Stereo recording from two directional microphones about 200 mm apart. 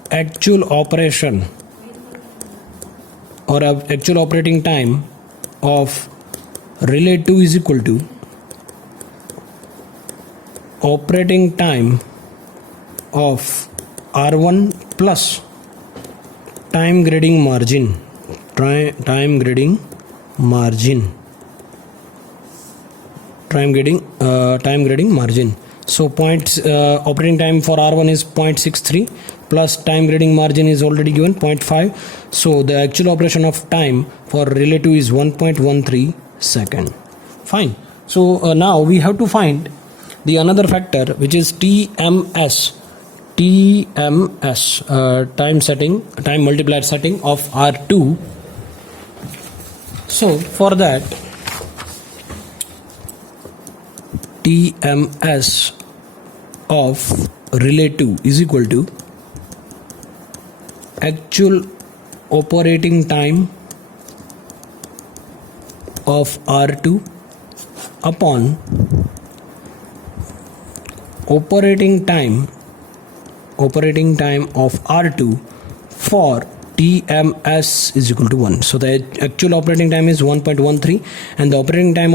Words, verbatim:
actual operation or actual operating time of relay two is equal to operating time of R one plus time grading margin time grading margin time grading uh, time grading margin. So point uh, operating time for R one is zero point six three plus time grading margin is already given zero point five. So the actual operation of time for relay two is one point one three second. Fine. So uh, now we have to find the another factor, which is T M S. T M S uh, time setting time multiplier setting of R two. So for that, T M S of relay two is equal to actual operating time of R two upon operating time operating time of R two for T M S is equal to one. So the actual operating time is one point one three and the operating time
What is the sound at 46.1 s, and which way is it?
A man's voice, 40° left (ahead or behind).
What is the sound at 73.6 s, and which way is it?
Speech, 55° left (ahead or behind).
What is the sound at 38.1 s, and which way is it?
Speech, 25° left (ahead or behind).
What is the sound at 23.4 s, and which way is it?
Speech, 45° left (ahead or behind).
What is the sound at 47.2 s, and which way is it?
A man's voice, 10° left (ahead or behind).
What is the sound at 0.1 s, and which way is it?
Speech, 45° left (ahead or behind).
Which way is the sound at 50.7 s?
15° left (ahead or behind).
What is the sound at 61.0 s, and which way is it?
Speech, 50° left (ahead or behind).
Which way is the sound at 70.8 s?
50° left (ahead or behind).